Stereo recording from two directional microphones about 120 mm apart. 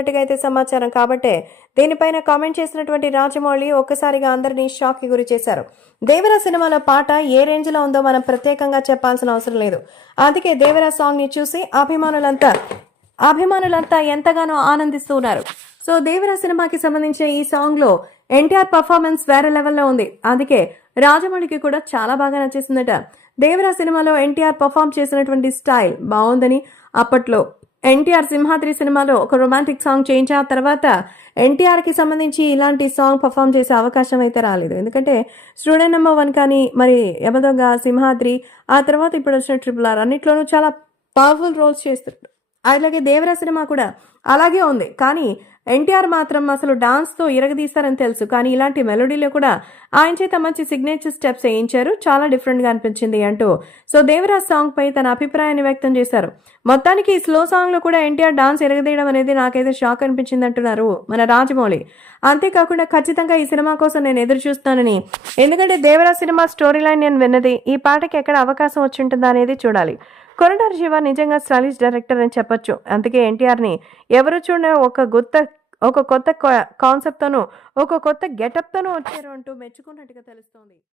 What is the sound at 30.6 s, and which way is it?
A woman's voice, 10° left (ahead or behind).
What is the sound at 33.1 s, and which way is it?
A woman's voice, 25° left (ahead or behind).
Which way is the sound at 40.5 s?
20° left (ahead or behind).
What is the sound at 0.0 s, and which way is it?
A woman's voice, 20° left (ahead or behind).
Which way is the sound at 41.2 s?
40° left (ahead or behind).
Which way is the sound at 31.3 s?
30° left (ahead or behind).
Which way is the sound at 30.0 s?
Centre (ahead or behind).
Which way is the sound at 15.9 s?
20° left (ahead or behind).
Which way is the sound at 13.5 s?
10° left (ahead or behind).